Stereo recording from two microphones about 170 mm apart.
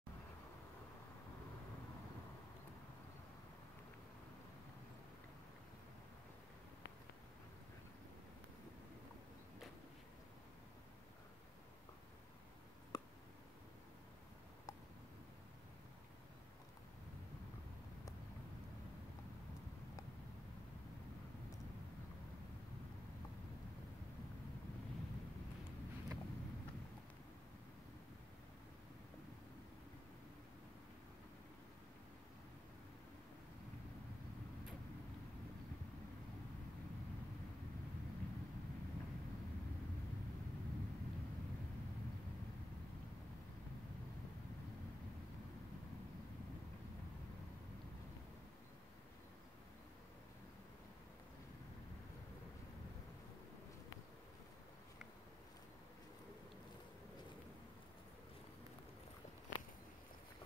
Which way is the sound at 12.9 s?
20° left (ahead or behind).